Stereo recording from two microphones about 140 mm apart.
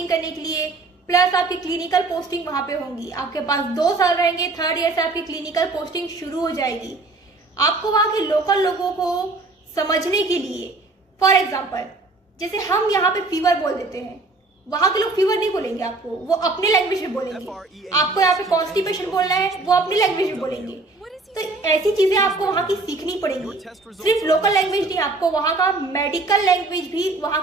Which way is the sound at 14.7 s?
25° left (ahead or behind).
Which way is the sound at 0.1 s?
25° left (ahead or behind).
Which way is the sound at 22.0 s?
25° left (ahead or behind).